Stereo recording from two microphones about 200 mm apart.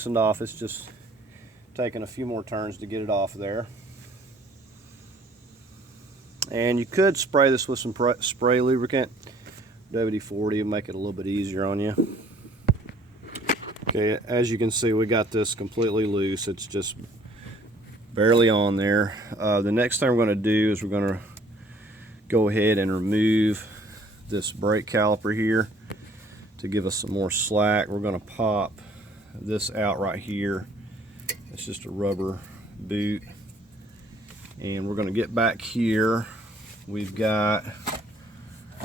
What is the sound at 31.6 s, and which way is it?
Speech, 10° right (ahead or behind).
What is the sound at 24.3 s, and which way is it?
Speech, 25° right (ahead or behind).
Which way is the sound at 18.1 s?
25° right (ahead or behind).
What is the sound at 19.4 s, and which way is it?
Speech, 10° right (ahead or behind).